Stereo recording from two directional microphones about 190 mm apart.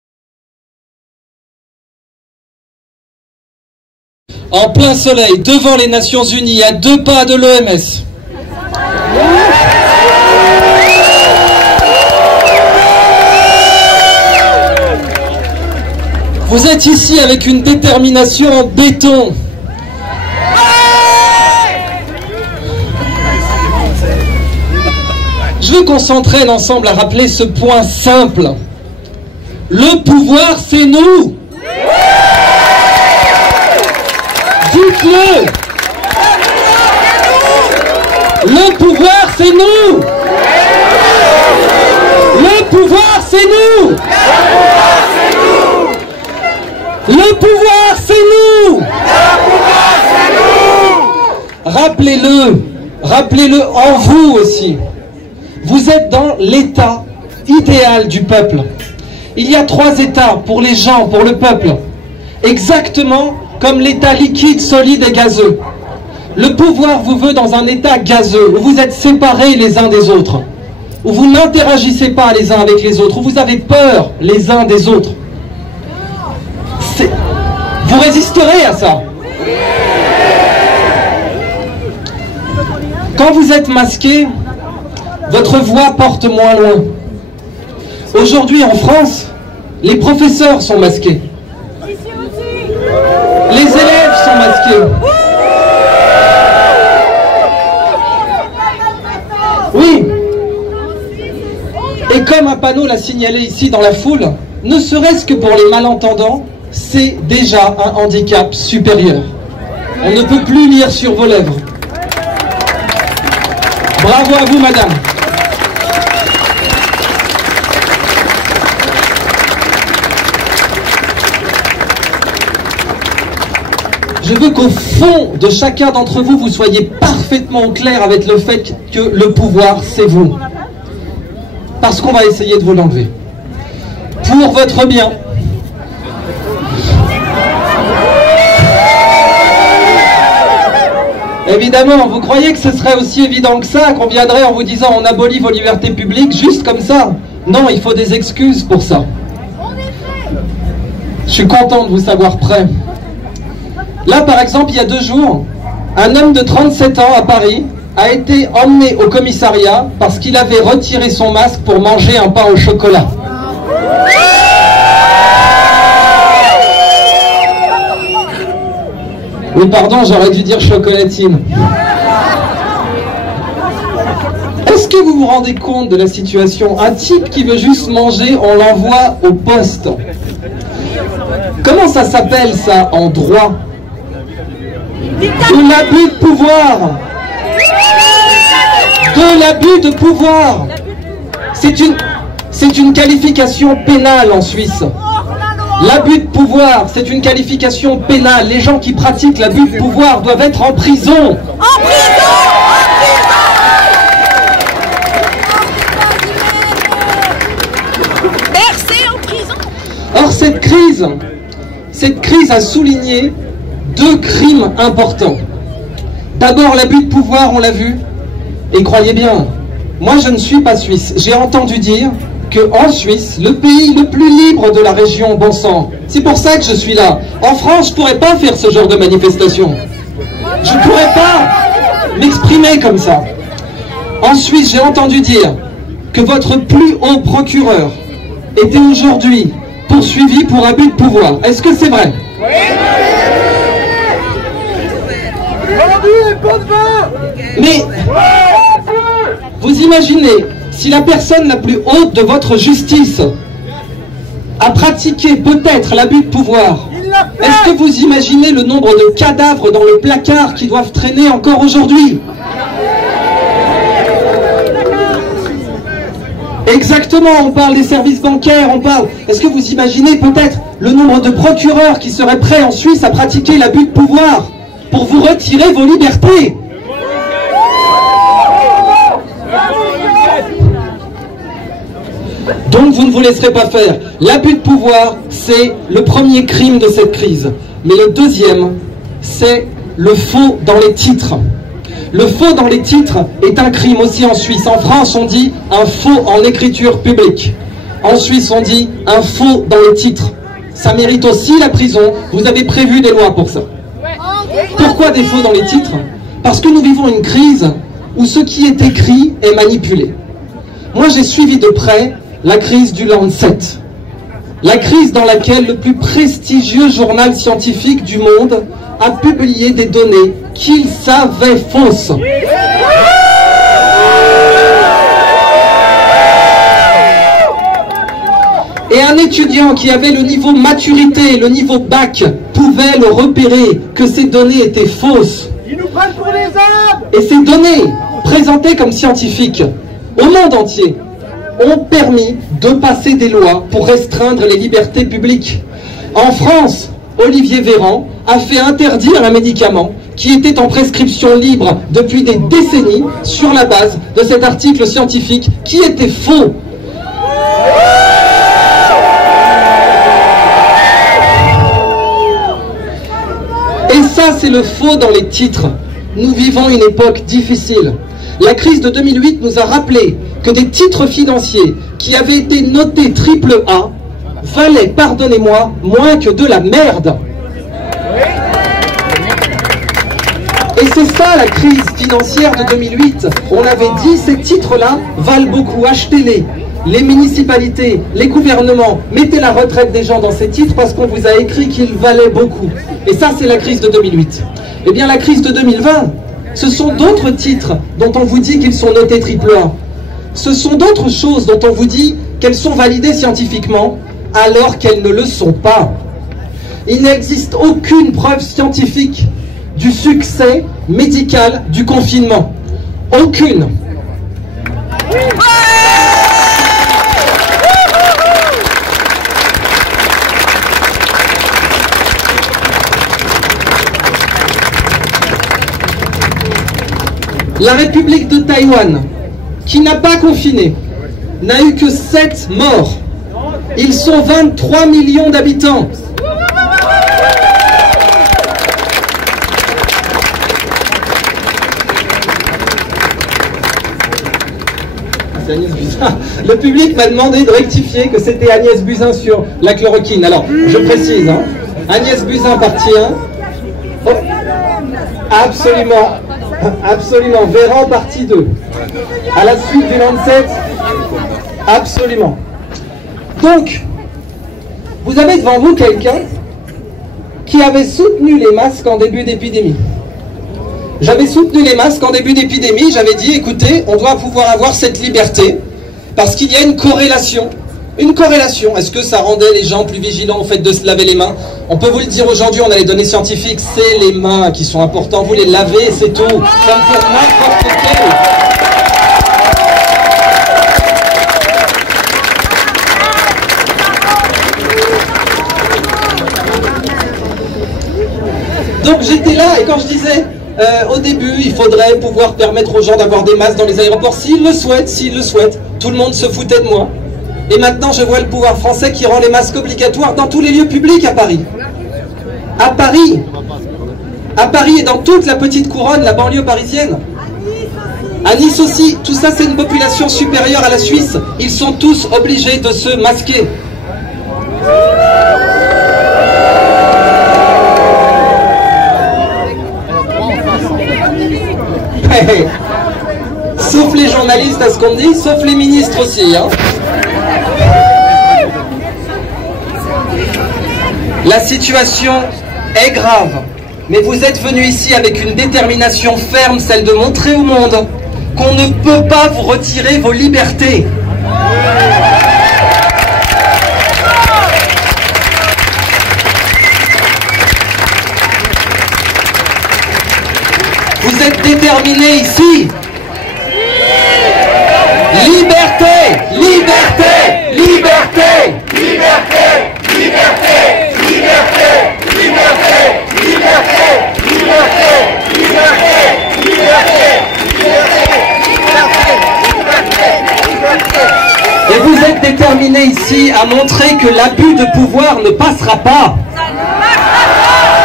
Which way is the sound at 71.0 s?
30° right (ahead or behind).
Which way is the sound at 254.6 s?
30° right (ahead or behind).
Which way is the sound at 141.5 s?
25° right (ahead or behind).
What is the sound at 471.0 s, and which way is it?
A man's voice, 25° right (ahead or behind).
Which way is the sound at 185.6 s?
25° right (ahead or behind).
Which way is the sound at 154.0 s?
25° right (ahead or behind).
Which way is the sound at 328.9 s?
25° right (ahead or behind).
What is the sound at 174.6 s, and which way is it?
Speech, 25° right (ahead or behind).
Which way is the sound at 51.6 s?
30° right (ahead or behind).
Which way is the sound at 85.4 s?
30° right (ahead or behind).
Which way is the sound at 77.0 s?
30° right (ahead or behind).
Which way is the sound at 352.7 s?
25° right (ahead or behind).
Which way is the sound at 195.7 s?
25° right (ahead or behind).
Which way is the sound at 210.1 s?
25° right (ahead or behind).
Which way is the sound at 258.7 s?
30° right (ahead or behind).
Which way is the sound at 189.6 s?
25° right (ahead or behind).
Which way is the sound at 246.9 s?
55° right (ahead or behind).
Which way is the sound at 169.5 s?
25° right (ahead or behind).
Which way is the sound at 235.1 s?
30° right (ahead or behind).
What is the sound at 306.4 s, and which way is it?
A man's voice, 25° right (ahead or behind).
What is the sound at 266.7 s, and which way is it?
Speech, 30° right (ahead or behind).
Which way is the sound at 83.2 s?
30° right (ahead or behind).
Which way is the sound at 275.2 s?
30° right (ahead or behind).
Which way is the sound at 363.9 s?
25° right (ahead or behind).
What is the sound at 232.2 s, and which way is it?
Speech, 30° right (ahead or behind).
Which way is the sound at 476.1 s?
25° right (ahead or behind).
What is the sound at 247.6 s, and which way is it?
A man's voice, 30° right (ahead or behind).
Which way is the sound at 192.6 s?
25° right (ahead or behind).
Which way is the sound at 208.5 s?
25° left (ahead or behind).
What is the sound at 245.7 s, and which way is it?
Vehicle, 55° right (ahead or behind).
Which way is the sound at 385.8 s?
25° right (ahead or behind).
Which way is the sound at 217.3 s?
25° right (ahead or behind).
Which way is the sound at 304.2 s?
25° right (ahead or behind).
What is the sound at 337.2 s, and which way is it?
A man's voice, 25° right (ahead or behind).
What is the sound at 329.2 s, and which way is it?
A man's voice, 25° right (ahead or behind).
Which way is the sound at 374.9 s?
25° right (ahead or behind).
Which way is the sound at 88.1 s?
30° right (ahead or behind).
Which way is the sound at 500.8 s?
30° right (ahead or behind).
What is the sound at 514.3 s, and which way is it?
Speech, 30° right (ahead or behind).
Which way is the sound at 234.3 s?
30° right (ahead or behind).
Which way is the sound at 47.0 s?
30° right (ahead or behind).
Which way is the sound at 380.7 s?
25° right (ahead or behind).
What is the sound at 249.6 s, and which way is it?
Speech, 30° right (ahead or behind).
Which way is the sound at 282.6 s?
30° right (ahead or behind).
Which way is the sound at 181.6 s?
25° right (ahead or behind).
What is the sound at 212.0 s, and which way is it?
Speech, 25° right (ahead or behind).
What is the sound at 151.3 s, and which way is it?
A man's voice, 25° right (ahead or behind).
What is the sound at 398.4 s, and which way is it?
Speech, 10° right (ahead or behind).